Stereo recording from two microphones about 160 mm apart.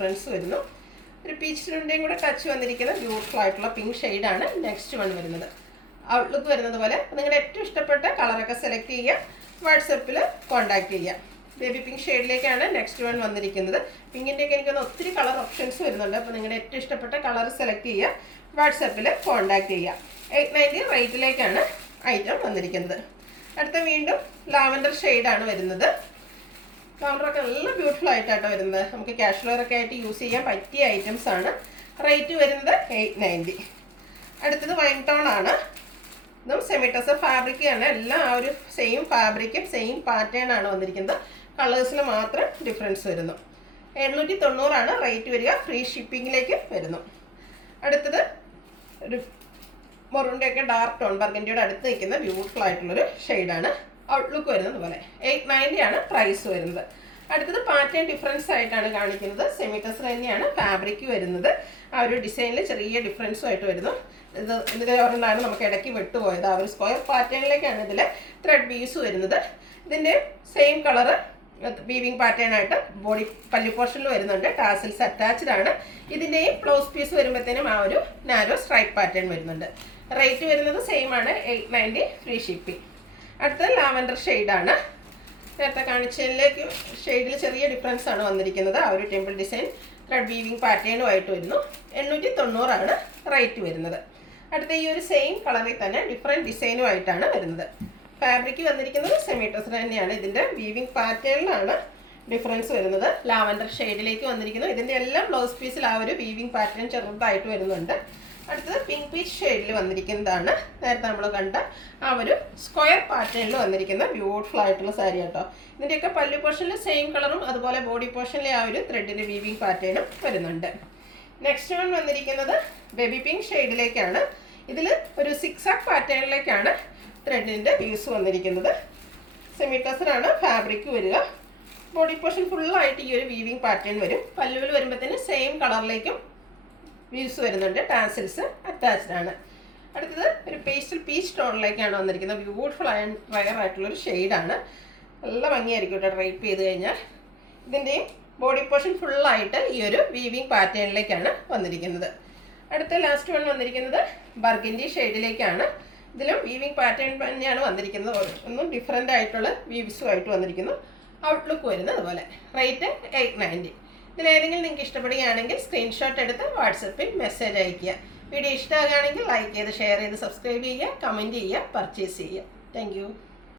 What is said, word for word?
Difference വരുന്നു. ഒരു പീച്ചിൻ്റെയും കൂടെ ടച്ച് വന്നിരിക്കുന്ന ബ്യൂട്ടിഫുൾ ആയിട്ടുള്ള പിങ്ക് ഷെയ്ഡാണ് നെക്സ്റ്റ് വൺ വരുന്നത്. ഔട്ട്ലുക്ക് വരുന്നത് പോലെ നിങ്ങളുടെ ഏറ്റവും ഇഷ്ടപ്പെട്ട കളറൊക്കെ സെലക്ട് ചെയ്യുക, വാട്സപ്പിൽ കോൺടാക്ട് ചെയ്യുക. ബേബി പിങ്ക് ഷെയ്ഡിലേക്കാണ് നെക്സ്റ്റ് വൺ വന്നിരിക്കുന്നത്. പിങ്കിൻ്റെയൊക്കെ എനിക്കൊന്ന് ഒത്തിരി കളർ ഓപ്ഷൻസ് വരുന്നുണ്ട്. അപ്പോൾ നിങ്ങളുടെ ഏറ്റവും ഇഷ്ടപ്പെട്ട കളർ സെലക്ട് ചെയ്യുക, വാട്സപ്പിൽ കോൺടാക്ട് ചെയ്യുക. എയ്റ്റ് നയൻറ്റി റേറ്റിലേക്കാണ് ഐറ്റം വന്നിരിക്കുന്നത്. അടുത്ത വീണ്ടും ലാവൻഡർ ഷെയ്ഡാണ് വരുന്നത്. ലാവൻഡറൊക്കെ നല്ല ബ്യൂട്ടിഫുൾ ആയിട്ടാട്ടോ വരുന്നത്. നമുക്ക് കാഷ്വലറൊക്കെ ആയിട്ട് യൂസ് ചെയ്യാൻ പറ്റിയ ഐറ്റംസ് ആണ്. റേറ്റ് വരുന്നത് എയ്റ്റ് നയൻറ്റി. അടുത്തത് വൈൻ ടോൺ ആണ്. ഇതും സെമിട്ടസ് ഫാബ്രിക്കാണ്. എല്ലാം ആ ഒരു സെയിം ഫാബ്രിക്കും സെയിം പാറ്റേൺ ആണ് വന്നിരിക്കുന്നത്. കളേഴ്സിൽ മാത്രം ഡിഫറൻസ് വരുന്നു. എണ്ണൂറ്റി തൊണ്ണൂറാണ് റേറ്റ് വരിക. ഫ്രീ ഷിപ്പിങ്ങിലേക്ക് വരുന്നു. അടുത്തത് ഒരു മൊറൂൻ്റെയൊക്കെ ഡാർക്ക് ടോൺ ബർഗൻഡിയുടെ അടുത്ത് നിൽക്കുന്ന ബ്യൂട്ടിഫുൾ ആയിട്ടുള്ളൊരു ഷെയ്ഡാണ്. ഔട്ട്ലുക്ക് വരുന്നത് പോലെ എയ്റ്റ് നയൻറ്റി ആണ് പ്രൈസ് വരുന്നത്. അടുത്തത് പാറ്റേൺ ഡിഫറൻസ് ആയിട്ടാണ് കാണിക്കുന്നത്. സെമിട്ടസ് തന്നെയാണ് ഫാബ്രിക് വരുന്നത്. ആ ഒരു ഡിസൈനിൽ ചെറിയ ഡിഫറൻസും ആയിട്ട് വരുന്നു. ഇത് ഇതിൽ ഒരെണ്ണമാണ് നമുക്ക് ഇടയ്ക്ക് വിട്ടുപോയത്. ആ ഒരു സ്ക്വയർ പാറ്റേണിലേക്കാണ് ഇതിൽ ത്രെഡ് വീവ്സ് വരുന്നത്. ഇതിൻ്റെ സെയിം കളറ് വീവിങ് പാറ്റേൺ ആയിട്ട് ബോഡി പല്ലു പോർഷനിൽ വരുന്നുണ്ട്. ടാസിൽസ് അറ്റാച്ച്ഡ് ആണ്. ഇതിൻ്റെയും ബ്ലൗസ് പീസ് വരുമ്പോഴത്തേനും ആ ഒരു നാരോ സ്ട്രൈപ്പ് പാറ്റേൺ വരുന്നുണ്ട്. റേറ്റ് വരുന്നത് സെയിം ആണ്, എയ്റ്റ് നയൻറ്റി ഫ്രീ ഷിപ്പിംഗ്. അടുത്തത് ലാവൻഡർ ഷെയ്ഡാണ്. നേരത്തെ കാണിച്ചതിലേക്ക് ഷെയ്ഡിൽ ചെറിയ ഡിഫറൻസ് ആണ് വന്നിരിക്കുന്നത്. ആ ഒരു ടെമ്പിൾ ഡിസൈൻ ത്രെഡ് വീവിങ് പാറ്റേണുമായിട്ട് വരുന്നു. എണ്ണൂറ്റി തൊണ്ണൂറാണ് റേറ്റ് വരുന്നത്. അടുത്ത ഈ ഒരു സെയിം കളറിൽ തന്നെ ഡിഫറെൻറ്റ് ഡിസൈനുമായിട്ടാണ് വരുന്നത്. ഫാബ്രിക് വന്നിരിക്കുന്നത് സെമിട്ടസ് തന്നെയാണ്. ഇതിൻ്റെ വീവിങ് പാറ്റേണിലാണ് ഡിഫറൻസ് വരുന്നത്. ലാവൻഡർ ഷെയ്ഡിലേക്ക് വന്നിരിക്കുന്നു. ഇതിൻ്റെ എല്ലാം ബ്ലൗസ് പീസിൽ ആ ഒരു വീവിങ് പാറ്റേൺ ചെറുതായിട്ട് വരുന്നുണ്ട്. അടുത്തത് പിങ്ക് പീച്ച് ഷെയ്ഡിൽ വന്നിരിക്കുന്നതാണ്. നേരത്തെ നമ്മൾ കണ്ട ആ ഒരു സ്ക്വയർ പാറ്റേണിൽ വന്നിരിക്കുന്ന ബ്യൂട്ടിഫുൾ ആയിട്ടുള്ള സാരി കേട്ടോ. ഇതിൻ്റെയൊക്കെ പല്ലു പോർഷനിൽ സെയിം കളറും അതുപോലെ ബോഡി പോർഷനിലെ ആ ഒരു ത്രെഡിൻ്റെ വീവിങ് പാറ്റേണും വരുന്നുണ്ട്. നെക്സ്റ്റ് വൺ വന്നിരിക്കുന്നത് ബേബി പിങ്ക് ഷെയ്ഡിലേക്കാണ്. ഇതിൽ ഒരു സിക്സ് ആക്ക് പാറ്റേണിലേക്കാണ് ത്രെഡിൻ്റെ വ്യൂസ് വന്നിരിക്കുന്നത്. സെമി ടസറാണ് ഫാബ്രിക് വരിക. ബോഡി പോർഷൻ ഫുള്ളായിട്ട് ഈ ഒരു വീവിങ് പാറ്റേൺ വരും. പല്ലുവിൽ വരുമ്പോഴത്തേന് സെയിം കളറിലേക്കും വ്യൂസ് വരുന്നുണ്ട്. ടാസിൽസ് അറ്റാച്ച്ഡ് ആണ്. അടുത്തത് ഒരു പേസ്റ്റൽ പീച്ച് ടോണിലേക്കാണ് വന്നിരിക്കുന്നത്. ബ്യൂട്ടിഫുൾ ആൻഡ് റയർ ആയിട്ടുള്ളൊരു ഷെയ്ഡാണ്. നല്ല ഭംഗിയായിരിക്കും കേട്ടോ ഡ്രൈപ്പ് ചെയ്ത് കഴിഞ്ഞാൽ. ഇതിൻ്റെയും ബോഡി പോർഷൻ ഫുള്ളായിട്ട് ഈ ഒരു വീവിങ് പാറ്റേണിലേക്കാണ് വന്നിരിക്കുന്നത്. അടുത്ത ലാസ്റ്റ് വൺ വന്നിരിക്കുന്നത് ബർഗൻഡി ഷെയ്ഡിലേക്കാണ്. ഇതിലും വീവിങ് പാറ്റേൺ തന്നെയാണ് വന്നിരിക്കുന്നത്. ഒന്നും ഡിഫറെൻ്റ് ആയിട്ടുള്ള വീവ്സുമായിട്ട് വന്നിരിക്കുന്നു. ഔട്ട്ലുക്ക് വരുന്നത് അതുപോലെ. Rate eight ninety. ഇതിലേതെങ്കിലും നിങ്ങൾക്ക് ഇഷ്ടപ്പെടുകയാണെങ്കിൽ സ്ക്രീൻഷോട്ട് എടുത്ത് വാട്സപ്പിൽ മെസ്സേജ് അയയ്ക്കുക. വീഡിയോ ഇഷ്ടമാകുകയാണെങ്കിൽ ലൈക്ക് ചെയ്ത് ഷെയർ ചെയ്ത് സബ്സ്ക്രൈബ് ചെയ്യുക, കമൻറ്റ് ചെയ്യുക, പർച്ചേസ് ചെയ്യുക. Thank you.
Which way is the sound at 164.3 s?
25° left (ahead or behind).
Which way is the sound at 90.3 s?
25° left (ahead or behind).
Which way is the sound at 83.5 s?
20° left (ahead or behind).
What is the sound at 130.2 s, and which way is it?
A woman's voice, 25° left (ahead or behind).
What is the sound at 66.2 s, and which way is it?
Speech, 25° left (ahead or behind).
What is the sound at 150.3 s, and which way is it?
A woman's voice, 20° left (ahead or behind).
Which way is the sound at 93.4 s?
20° left (ahead or behind).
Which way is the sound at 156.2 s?
25° left (ahead or behind).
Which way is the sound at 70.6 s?
25° left (ahead or behind).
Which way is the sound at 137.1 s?
25° left (ahead or behind).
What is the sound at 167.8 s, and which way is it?
A woman's voice, 25° left (ahead or behind).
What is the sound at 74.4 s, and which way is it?
Speech, 25° left (ahead or behind).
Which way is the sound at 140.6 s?
25° left (ahead or behind).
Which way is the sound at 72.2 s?
25° left (ahead or behind).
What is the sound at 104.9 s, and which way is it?
A woman's voice, 25° left (ahead or behind).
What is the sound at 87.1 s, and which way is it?
A woman's voice, 25° left (ahead or behind).